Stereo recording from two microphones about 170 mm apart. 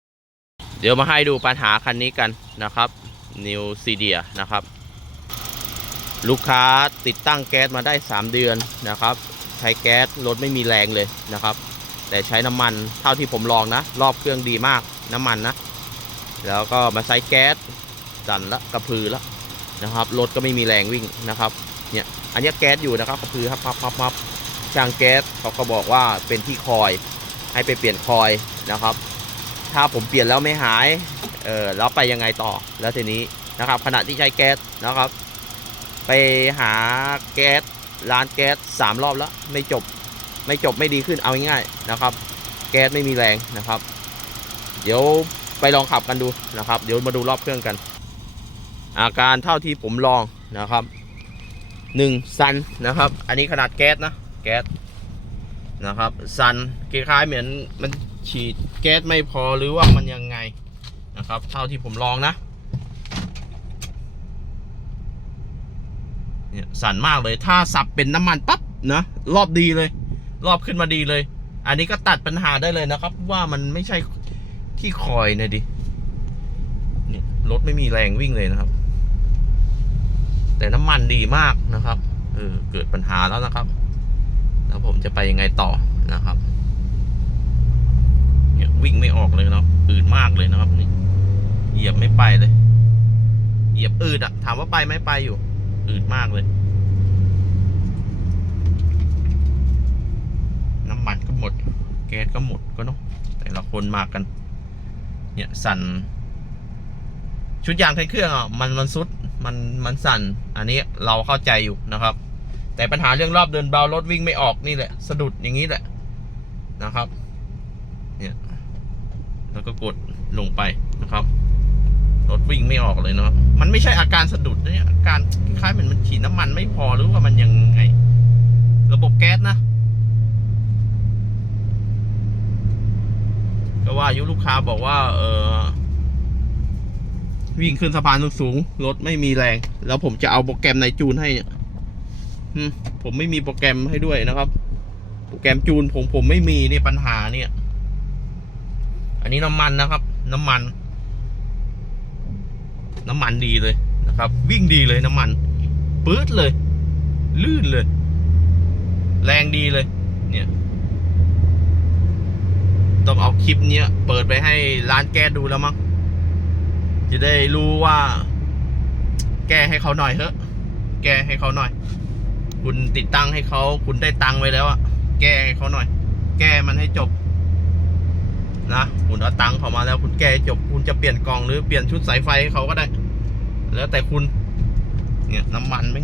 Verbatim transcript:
เดี๋ยวมาให้ดูปัญหาคันนี้กันนะครับ New Cedia นะครับลูกค้าติดตั้งแก๊สมาได้สามเดือนนะครับใช้แก๊สรถไม่มีแรงเลยนะครับแต่ใช้น้ำมันเท่าที่ผมลองนะรอบเครื่องดีมากน้ำมันนะแล้วก็มาใช้แก๊สสั่นละกระพือละนะครับรถก็ไม่มีแรงวิ่งนะครับเนี่ยอันนี้แก๊สอยู่นะครับกระพือครับพับพับพับช่างแก๊สเขาก็บอกว่าเป็นที่คอยให้ไปเปลี่ยนคอยนะครับถ้าผมเปลี่ยนแล้วไม่หายเออแล้วไปยังไงต่อแล้วทีนี้นะครับขณะที่ใช้แก๊สนะครับไปหาแก๊สร้านแก๊สสามรอบแล้วไม่จบไม่จบไม่ดีขึ้นเอาง่ายๆนะครับแก๊สไม่มีแรงนะครับเดี๋ยวไปลองขับกันดูนะครับเดี๋ยวมาดูรอบเครื่องกันอาการเท่าที่ผมลองนะครับหนึ่งซันนะครับอันนี้ขนาดแก๊สนะแก๊สนะครับซันคล้ายๆเหมือนมันฉีดแก๊สไม่พอหรือว่ามันยังไงนะครับเท่าที่ผมลองนะเนี่ยสั่นมากเลยถ้าสับเป็นน้ำมันปั๊บนะรอบดีเลยรอบขึ้นมาดีเลยอันนี้ก็ตัดปัญหาได้เลยนะครับว่ามันไม่ใช่ที่คอยนะดิเนี่ยรถไม่มีแรงวิ่งเลยนะครับแต่น้ำมันดีมากนะครับเออเกิดปัญหาแล้วนะครับแล้วผมจะไปยังไงต่อนะครับเนี่ยวิ่งไม่ออกเลยเนาะอืดมากเลยนะครับนี่เหยียบไม่ไปเลยเหยียบอืดอะถามว่าไปไม่ไปอยู่อืดมากเลยน้ำมันก็หมดแก๊สก็หมดก็เนาะแต่ละคนมากันเนี่ยสั่นชุดยางท้ายเครื่องอ่ะมันมันซุดมันมันสั่นอันนี้เราเข้าใจอยู่นะครับแต่ปัญหาเรื่องรอบเดินเบารถวิ่งไม่ออกนี่แหละสะดุดอย่างนี้แหละนะครับเนี่ยแล้วก็กดลงไปนะครับรถวิ่งไม่ออกเลยนะครับมันไม่ใช่อาการสะดุดนะเนี่ยอาการคล้ายๆเหมือนมันฉีดน้ำมันไม่พอหรือว่ามันยังไงระบบแก๊สนะก็ว่ายุลูกค้าบอกว่าเออวิ่งขึ้นสะพานสูงๆรถไม่มีแรงแล้วผมจะเอาโปรแกรมในจูนให้เนี่ยผมไม่มีโปรแกรมให้ด้วยนะครับโปรแกรมจูนผมผมไม่มีนี่ปัญหาเนี่ยอันนี้น้ำมันนะครับน้ำมันน้ำมันดีเลยนะครับวิ่งดีเลยน้ำมันปื๊ดเลยลื่นเลยแรงดีเลยเนี่ยต้องเอาคลิปนี้เปิดไปให้ร้านแก๊สดูแล้วมั้งจะได้รู้ว่าแก้ให้เขาหน่อยเถอะแก้ให้เขาหน่อยคุณติดตั้งให้เขาคุณได้ตังค์ไว้แล้วอะแก้ให้เขาหน่อยแก้มันให้จบนะคุณเอาตังค์เขามาแล้วคุณแก้จบคุณจะเปลี่ยนกล่องหรือเปลี่ยนชุดสายไฟให้เขาก็ได้แล้วแต่คุณเนี่ยน้ำมันไม่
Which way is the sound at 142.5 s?
5° left (ahead or behind).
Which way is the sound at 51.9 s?
30° left (ahead or behind).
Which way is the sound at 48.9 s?
5° left (ahead or behind).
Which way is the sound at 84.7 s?
20° left (ahead or behind).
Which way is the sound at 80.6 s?
20° left (ahead or behind).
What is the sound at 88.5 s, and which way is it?
Speech, 10° left (ahead or behind).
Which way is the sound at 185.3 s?
10° left (ahead or behind).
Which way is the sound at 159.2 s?
5° left (ahead or behind).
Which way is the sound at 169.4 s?
10° left (ahead or behind).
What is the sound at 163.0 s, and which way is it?
Speech, 10° left (ahead or behind).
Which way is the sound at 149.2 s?
10° left (ahead or behind).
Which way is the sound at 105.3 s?
5° left (ahead or behind).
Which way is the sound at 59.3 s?
10° right (ahead or behind).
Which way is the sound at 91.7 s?
15° left (ahead or behind).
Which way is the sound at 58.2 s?
40° right (ahead or behind).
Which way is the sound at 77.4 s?
20° left (ahead or behind).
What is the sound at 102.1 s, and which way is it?
A man's voice, 10° left (ahead or behind).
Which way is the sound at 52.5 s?
15° left (ahead or behind).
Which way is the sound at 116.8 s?
15° left (ahead or behind).